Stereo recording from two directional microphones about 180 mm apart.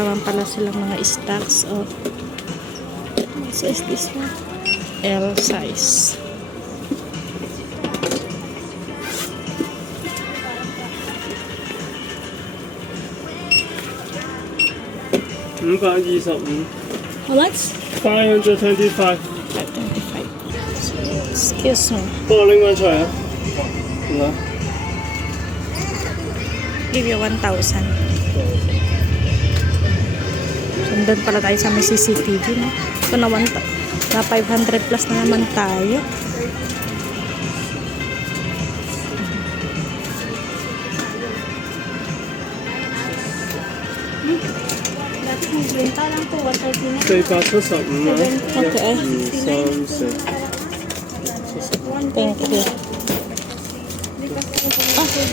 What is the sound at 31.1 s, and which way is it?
Speech, 20° right (ahead or behind).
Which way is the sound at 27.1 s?
Centre (ahead or behind).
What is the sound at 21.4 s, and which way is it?
Speech, 10° right (ahead or behind).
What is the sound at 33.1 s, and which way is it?
Speech, 10° right (ahead or behind).